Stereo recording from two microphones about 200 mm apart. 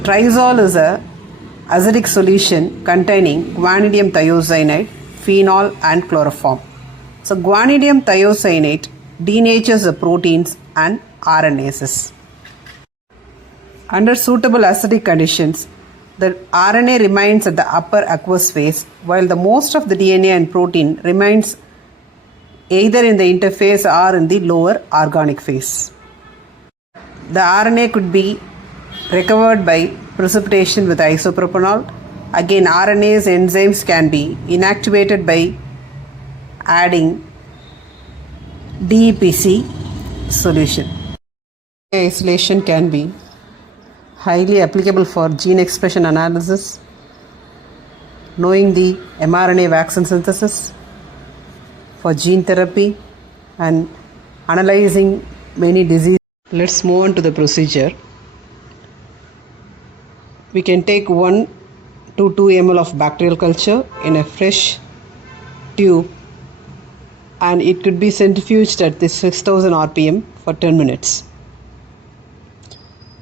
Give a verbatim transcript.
Triazole is a acidic solution containing guanidinium thiocyanate, phenol and chloroform. So guanidinium thiocyanate denatures the proteins and R N Ases. Under suitable acidic conditions, the R N A remains at the upper aqueous phase while the most of the D N A and protein remains either in the interphase or in the lower organic phase. The R N A could be recovered by precipitation with isopropanol. Again, R N A's enzymes can be inactivated by adding D E P C solution. Isolation can be highly applicable for gene expression analysis, knowing the mRNA vaccine synthesis, for gene therapy and analyzing many diseases. Let's move on to the procedure. We can take one to two milliliters of bacterial culture in a fresh tube and it could be centrifuged at this six thousand R P M for ten minutes.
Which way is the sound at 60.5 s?
40° right (ahead or behind).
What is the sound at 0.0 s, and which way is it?
A woman's voice, 25° right (ahead or behind).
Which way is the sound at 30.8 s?
10° right (ahead or behind).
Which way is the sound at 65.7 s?
35° right (ahead or behind).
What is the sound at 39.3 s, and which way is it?
Speech, 30° right (ahead or behind).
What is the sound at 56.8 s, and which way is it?
Speech, 50° right (ahead or behind).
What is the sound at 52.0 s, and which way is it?
Speech, 25° right (ahead or behind).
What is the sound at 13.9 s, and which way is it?
A woman's voice, 25° right (ahead or behind).